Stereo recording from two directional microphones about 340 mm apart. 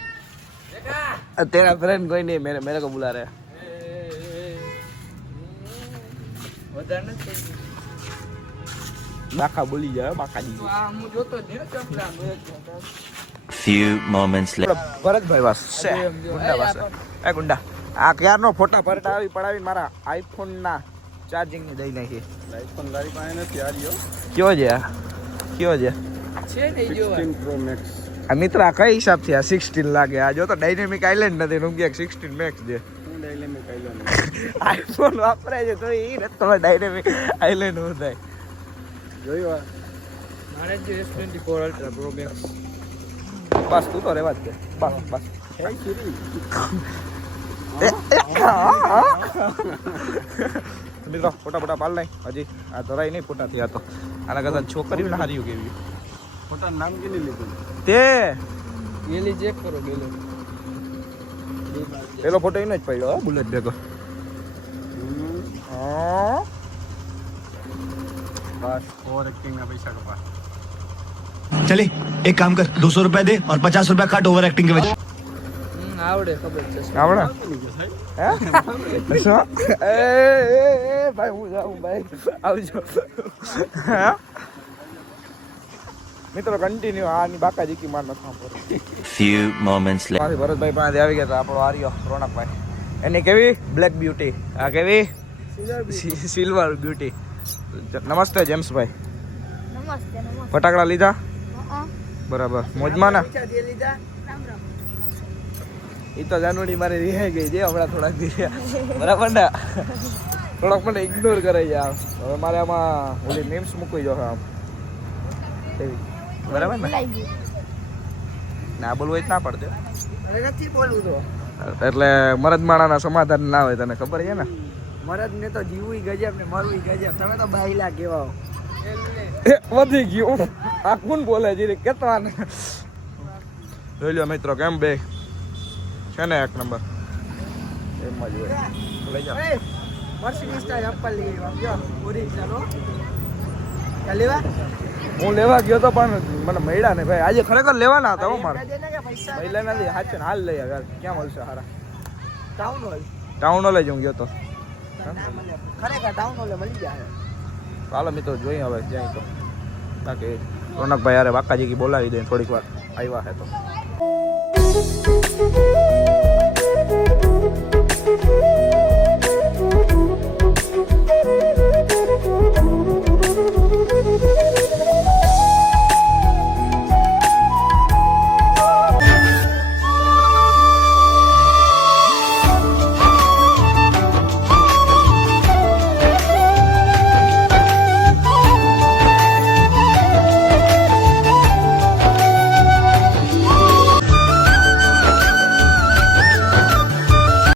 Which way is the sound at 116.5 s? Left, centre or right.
Centre.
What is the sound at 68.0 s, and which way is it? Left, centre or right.
Vehicle, centre.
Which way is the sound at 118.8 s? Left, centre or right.
Centre.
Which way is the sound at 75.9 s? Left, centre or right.
Centre.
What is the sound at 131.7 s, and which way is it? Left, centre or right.
Speech, centre.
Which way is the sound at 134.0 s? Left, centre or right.
Centre.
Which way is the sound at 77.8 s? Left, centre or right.
Centre.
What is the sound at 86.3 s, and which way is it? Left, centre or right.
A man's voice, centre.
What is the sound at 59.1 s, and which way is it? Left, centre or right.
Speech, centre.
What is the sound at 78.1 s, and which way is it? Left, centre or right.
A man's voice, centre.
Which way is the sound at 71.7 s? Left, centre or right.
Centre.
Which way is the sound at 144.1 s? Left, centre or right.
Centre.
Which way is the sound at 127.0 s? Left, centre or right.
Right.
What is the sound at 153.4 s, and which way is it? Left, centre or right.
Speech, centre.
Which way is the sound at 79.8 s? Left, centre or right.
Centre.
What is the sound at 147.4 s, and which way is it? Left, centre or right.
Speech, centre.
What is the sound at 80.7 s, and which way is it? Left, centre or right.
Speech, centre.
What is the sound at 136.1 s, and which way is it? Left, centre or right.
Speech, centre.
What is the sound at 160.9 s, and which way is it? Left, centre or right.
Speech, centre.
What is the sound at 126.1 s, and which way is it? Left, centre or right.
A man's voice, centre.